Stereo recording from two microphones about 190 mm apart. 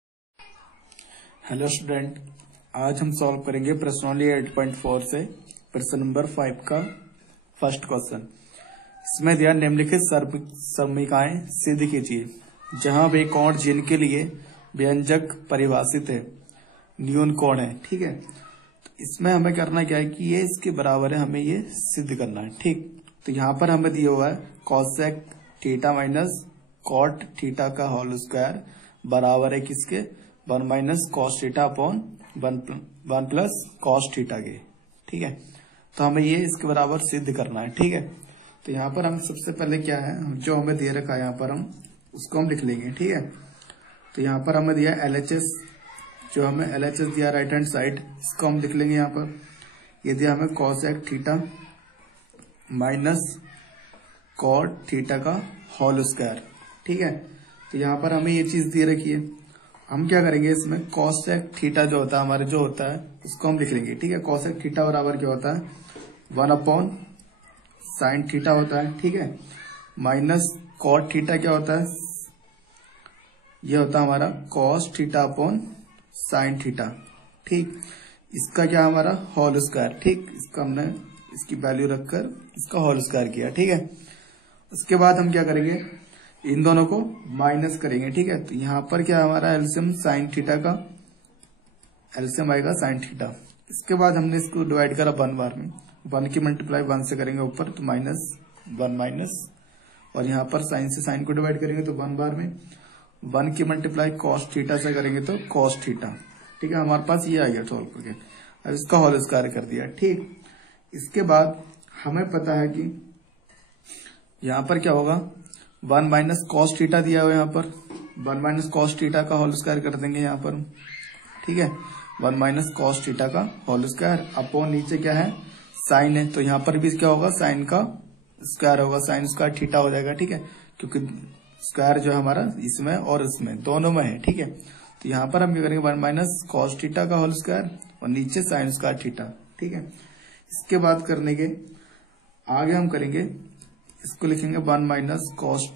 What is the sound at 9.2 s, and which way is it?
A man's voice, 50° right (ahead or behind).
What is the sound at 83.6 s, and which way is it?
A man's voice, 45° right (ahead or behind).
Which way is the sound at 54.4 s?
55° right (ahead or behind).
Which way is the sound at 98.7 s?
45° right (ahead or behind).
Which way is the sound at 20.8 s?
45° right (ahead or behind).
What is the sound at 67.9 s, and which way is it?
A man's voice, 60° right (ahead or behind).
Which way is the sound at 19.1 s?
55° right (ahead or behind).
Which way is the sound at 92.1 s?
55° right (ahead or behind).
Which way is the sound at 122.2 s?
55° right (ahead or behind).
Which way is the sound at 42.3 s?
60° right (ahead or behind).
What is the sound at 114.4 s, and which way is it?
A man's voice, 55° right (ahead or behind).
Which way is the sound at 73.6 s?
60° right (ahead or behind).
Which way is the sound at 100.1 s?
55° right (ahead or behind).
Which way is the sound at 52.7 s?
55° right (ahead or behind).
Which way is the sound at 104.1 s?
60° right (ahead or behind).